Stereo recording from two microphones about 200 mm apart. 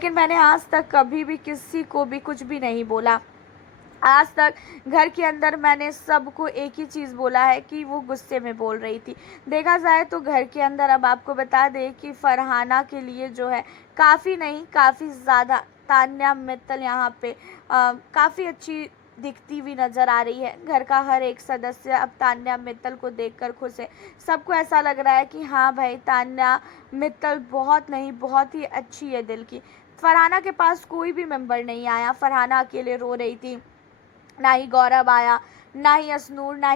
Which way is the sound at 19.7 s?
25° left (ahead or behind).